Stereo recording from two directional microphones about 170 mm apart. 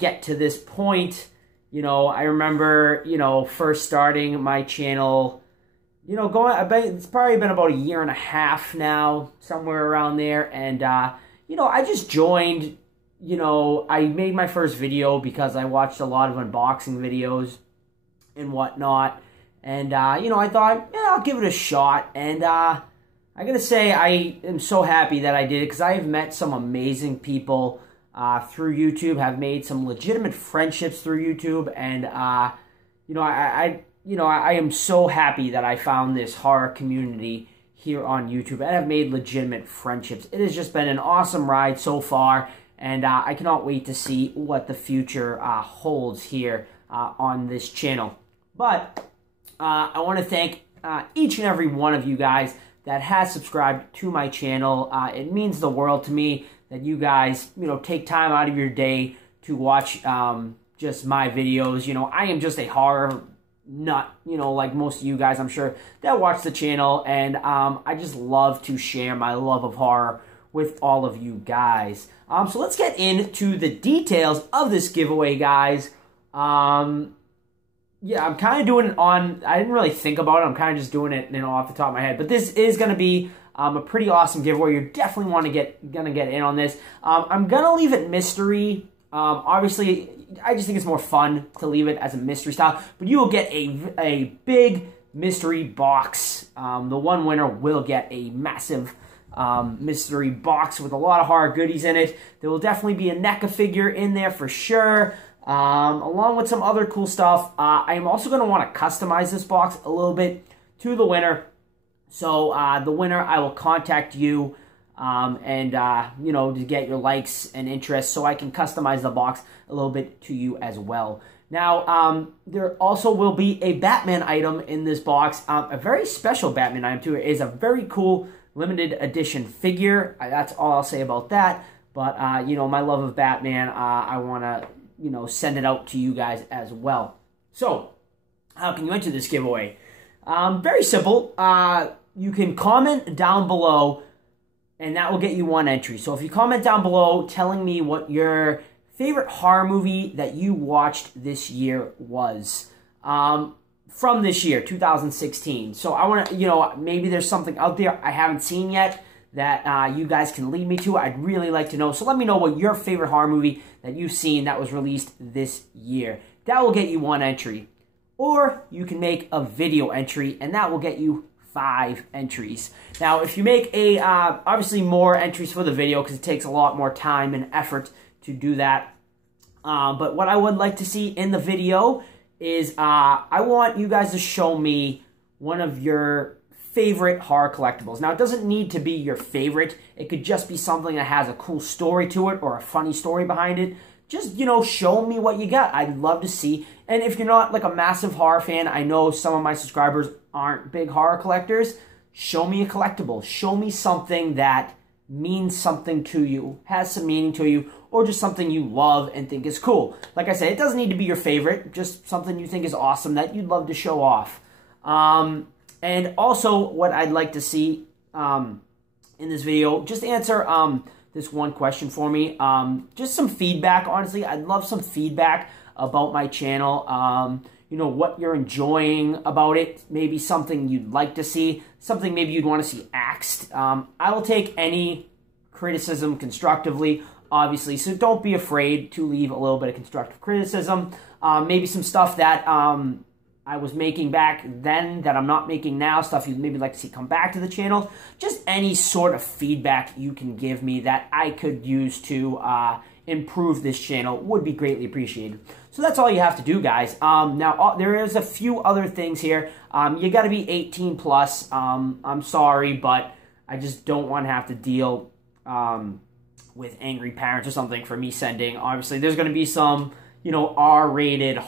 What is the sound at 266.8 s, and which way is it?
Speech, 15° right (ahead or behind).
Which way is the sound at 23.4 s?
20° right (ahead or behind).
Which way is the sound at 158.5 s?
20° right (ahead or behind).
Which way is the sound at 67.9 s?
20° right (ahead or behind).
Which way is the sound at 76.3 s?
15° right (ahead or behind).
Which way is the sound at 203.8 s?
15° right (ahead or behind).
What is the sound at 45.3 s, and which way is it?
Speech, 20° right (ahead or behind).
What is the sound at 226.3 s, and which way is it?
Speech, 20° right (ahead or behind).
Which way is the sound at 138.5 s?
20° right (ahead or behind).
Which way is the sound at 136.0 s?
20° right (ahead or behind).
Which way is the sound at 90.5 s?
20° right (ahead or behind).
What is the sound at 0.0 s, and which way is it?
Speech, 20° right (ahead or behind).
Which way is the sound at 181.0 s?
20° right (ahead or behind).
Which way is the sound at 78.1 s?
20° right (ahead or behind).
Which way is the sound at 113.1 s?
15° right (ahead or behind).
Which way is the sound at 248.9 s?
20° right (ahead or behind).